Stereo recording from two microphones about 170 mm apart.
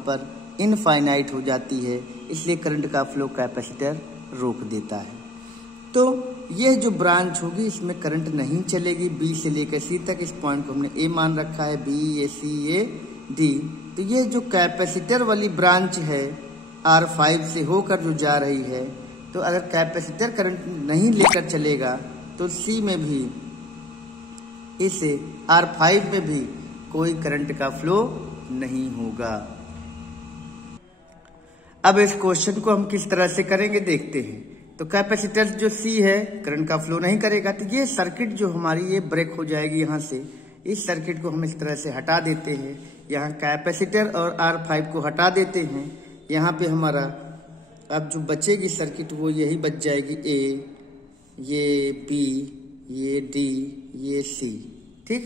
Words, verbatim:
पर इनफाइनाइट हो जाती है, इसलिए करंट का फ्लो कैपेसिटर रोक देता है। तो यह जो ब्रांच होगी इसमें करंट नहीं चलेगी, बी से लेकर सी तक। इस पॉइंट को हमने ए मान रखा है, B A C A D. तो ये जो कैपेसिटर वाली ब्रांच है आर फाइव से होकर जो जा रही है, तो अगर कैपेसिटर करंट नहीं लेकर चलेगा तो सी में भी, इस आर फाइव में भी कोई करंट का फ्लो नहीं होगा। अब इस क्वेश्चन को हम किस तरह से करेंगे देखते हैं। तो कैपेसिटर जो सी है करंट का फ्लो नहीं करेगा, तो ये सर्किट जो हमारी ये ब्रेक हो जाएगी यहाँ से। इस सर्किट को हम इस तरह से हटा देते हैं, यहाँ कैपेसिटर और आर फाइव को हटा देते हैं। यहाँ पे हमारा अब जो बचेगी सर्किट वो यही बच जाएगी, ए, ये बी, ये डी, ये सी।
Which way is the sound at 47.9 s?
30° right (ahead or behind).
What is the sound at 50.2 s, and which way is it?
Mantra, 30° right (ahead or behind).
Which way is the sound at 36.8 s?
15° right (ahead or behind).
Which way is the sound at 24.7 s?
25° right (ahead or behind).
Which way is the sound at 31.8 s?
10° right (ahead or behind).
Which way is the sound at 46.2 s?
20° right (ahead or behind).